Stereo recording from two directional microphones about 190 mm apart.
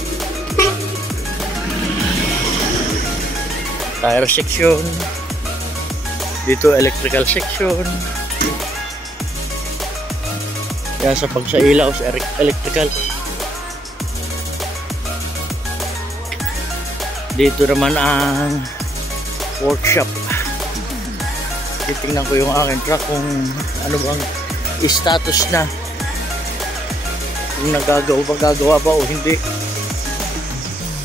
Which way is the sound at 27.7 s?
15° left (ahead or behind).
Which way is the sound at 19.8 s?
15° left (ahead or behind).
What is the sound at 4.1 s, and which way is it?
Speech, 5° left (ahead or behind).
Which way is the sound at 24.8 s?
25° left (ahead or behind).